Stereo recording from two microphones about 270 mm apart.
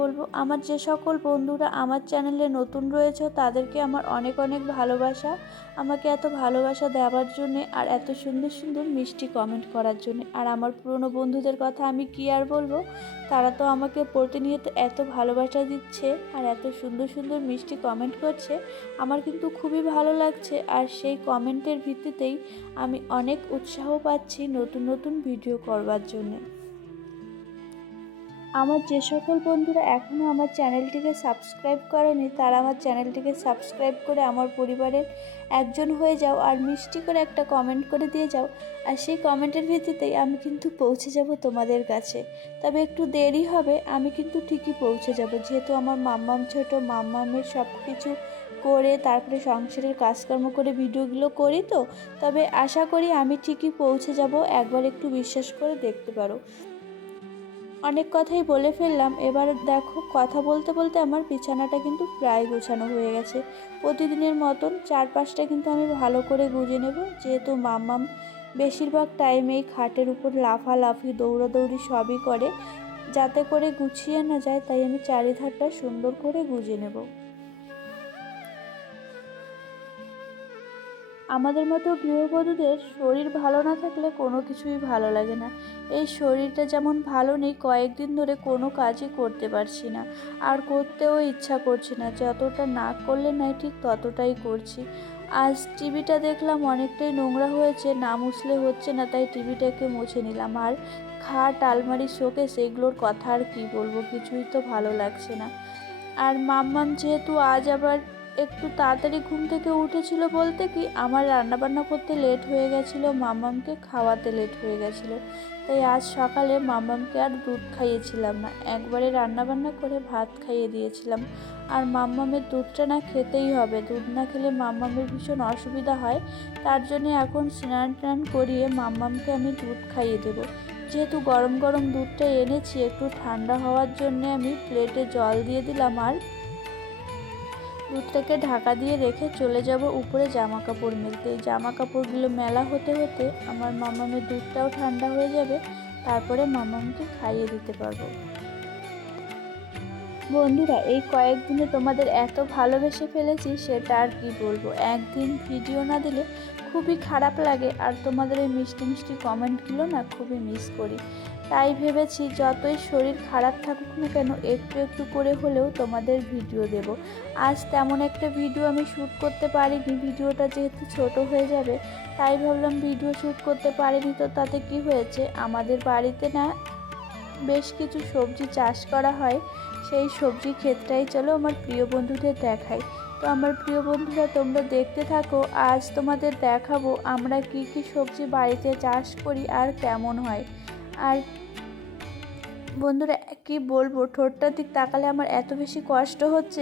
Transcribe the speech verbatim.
বলবো আমার যে সকল বন্ধুরা আমার চ্যানেলে নতুন রয়েছে তাদেরকে আমার অনেক অনেক ভালোবাসা, আমাকে এত ভালোবাসা দেওয়ার জন্য আর এত সুন্দর সুন্দর মিষ্টি কমেন্ট করার জন্য। আর আমার পুরনো বন্ধুদের কথা আমি কি আর বলবো, তারা তো আমাকে প্রতিনিয়ত এত ভালোবাসা দিচ্ছে আর এত সুন্দর সুন্দর মিষ্টি কমেন্ট করছে, আমার কিন্তু খুবই ভালো লাগছে। আর সেই কমেন্টের ভিত্তিতেই আমি অনেক উৎসাহ পাচ্ছি নতুন নতুন ভিডিও করবার জন্য। আমার যে সকল বন্ধুরা এখনও আমার চ্যানেলটিকে সাবস্ক্রাইব করেনি তারা আমার চ্যানেলটিকে সাবস্ক্রাইব করে আমার পরিবারের একজন হয়ে যাও আর মিষ্টি করে একটা কমেন্ট করে দিয়ে যাও। আর সেই কমেন্টের ভিত্তিতেই আমি কিন্তু পৌঁছে যাব তোমাদের কাছে, তবে একটু দেরি হবে, আমি কিন্তু ঠিকই পৌঁছে যাব, যেহেতু আমার মাম্মাম ছোটো, মাম্মামের সব কিছু করে তারপরে সংসারের কাজকর্ম করে ভিডিওগুলো করি তো, তবে আশা করি আমি ঠিকই পৌঁছে যাব, একবার একটু বিশ্বাস করে দেখতে পারো। অনেক কথাই বলে ফেললাম, এবার দেখো কথা বলতে বলতে আমার বিছানাটা কিন্তু প্রায় গোছানো হয়ে গেছে। প্রতিদিনের মতন চারপাশটা কিন্তু আমি ভালো করে গুজে নেব, যেহেতু মাম্মাম বেশিরভাগ টাইমেই খাটের উপর লাফালাফি দৌড়াদৌড়ি সবই করে, যাতে করে গুছিয়ে না যায়, তাই আমি চারিধারটা সুন্দর করে গুজে নেব। আমাদের মতো গৃহবধূদের শরীর ভালো না থাকলে কোনো কিছুই ভালো লাগে না। এই শরীরটা যেমন ভালো নেই, কয়েকদিন ধরে কোনো কাজই করতে পারছি না, আর করতেও ইচ্ছা করছে না, যতটা না করলে নয় ঠিক ততটাই করছি। আজ টিভিটা দেখলাম অনেকটাই নোংরা হয়েছে, না মুছলে হচ্ছে না, তাই টিভিটাকে মুছে নিলাম। আর খাট, আলমারি, শোকেস এগুলোর কথা আর কী বলবো, কিছুই তো ভালো লাগছে না। আর মাম্মাম যেহেতু আজ আবার একটু তাড়াতাড়ি ঘুম থেকে উঠেছিল, বলতে কি আমার রান্নাবান্না করতে লেট হয়ে গেছিলো, মাম্মামকে খাওয়াতে লেট হয়ে গেছিলো, তাই আজ সকালে মাম্মামকে আর দুধ খাইয়েছিলাম না, একবারে রান্নাবান্না করে ভাত খাইয়ে দিয়েছিলাম। আর মাম্মামের দুধটা না খেতেই হবে, দুধ না খেলে মাম্মামের ভীষণ অসুবিধা হয়, তার জন্য এখন স্নান টান করিয়ে মাম্মামকে আমি দুধ খাইয়ে দেবো। যেহেতু গরম গরম দুধটা এনেছি, একটু ঠান্ডা হওয়ার জন্য আমি প্লেটে জল দিয়ে দিলাম আর দুধটাকে ঢাকা দিয়ে রেখে চলে যাব উপরে জামা কাপড় মেলতে। জামা কাপড়গুলো মেলা হতে হতে আমার মাম্মামের দুধটাও ঠান্ডা হয়ে যাবে, তারপরে মাম্মামকে খাইয়ে দিতে পারবো। বন্ধুরা এই কয়েকদিনে তোমাদের এত ভালোবেসে ফেলেছি সেটা আর কি বলবো, একদিন ভিডিও না দিলে খুবই খারাপ লাগে, আর তোমাদের এই মিষ্টি মিষ্টি কমেন্টগুলো না খুবই মিস করি। তাই ভেবেছি যতই শরীর খারাপ থাকুক না কেন একটু একটু করে হলেও তোমাদের ভিডিও দেব। আজ তেমন একটা ভিডিও আমি শ্যুট করতে পারিনি, ভিডিওটা যেহেতু ছোট হয়ে যাবে তাই ভাবলাম ভিডিও শ্যুট করতে পারিনি, তো তাতে কি হয়েছে, আমাদের বাড়িতে না বেশ কিছু সবজি চাষ করা হয়, সেই সবজি ক্ষেতটাই চলো আমার প্রিয় বন্ধুদের দেখাই। তো আমার প্রিয় বন্ধুরা তোমরা দেখতে থাকো, আজ তোমাদের দেখাবো আমরা কি কি সবজি বাড়িতে চাষ করি আর কেমন হয়। আর বন্ধুরা কি বলবো, ঠোঁটটার দিক তাকালে আমার এত বেশি কষ্ট হচ্ছে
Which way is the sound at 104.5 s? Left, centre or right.
Centre.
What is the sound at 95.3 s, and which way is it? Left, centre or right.
A woman's voice, centre.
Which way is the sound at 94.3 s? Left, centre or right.
Centre.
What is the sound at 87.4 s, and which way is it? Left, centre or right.
A woman's voice, centre.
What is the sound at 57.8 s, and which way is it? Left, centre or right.
A woman's voice, left.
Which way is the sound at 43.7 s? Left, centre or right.
Left.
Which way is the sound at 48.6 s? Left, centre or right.
Left.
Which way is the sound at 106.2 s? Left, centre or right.
Centre.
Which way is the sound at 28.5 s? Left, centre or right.
Centre.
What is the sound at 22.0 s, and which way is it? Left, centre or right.
Music, left.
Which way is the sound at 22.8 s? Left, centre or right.
Centre.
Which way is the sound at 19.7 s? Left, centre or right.
Centre.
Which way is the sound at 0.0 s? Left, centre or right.
Centre.